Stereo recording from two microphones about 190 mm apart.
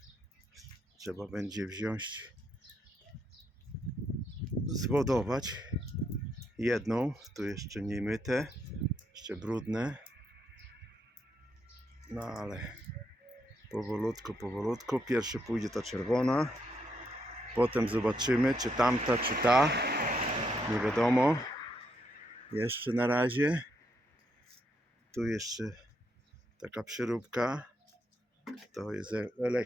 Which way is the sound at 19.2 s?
50° right (ahead or behind).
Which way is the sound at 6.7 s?
Centre (ahead or behind).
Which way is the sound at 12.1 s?
5° right (ahead or behind).